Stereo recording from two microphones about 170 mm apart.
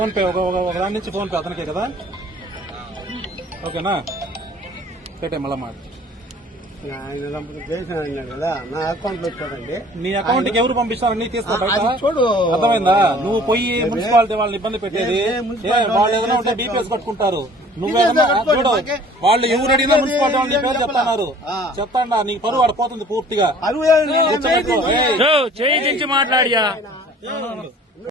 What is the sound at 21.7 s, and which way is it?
Speech, 25° right (ahead or behind).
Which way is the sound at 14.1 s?
25° right (ahead or behind).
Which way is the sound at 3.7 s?
30° right (ahead or behind).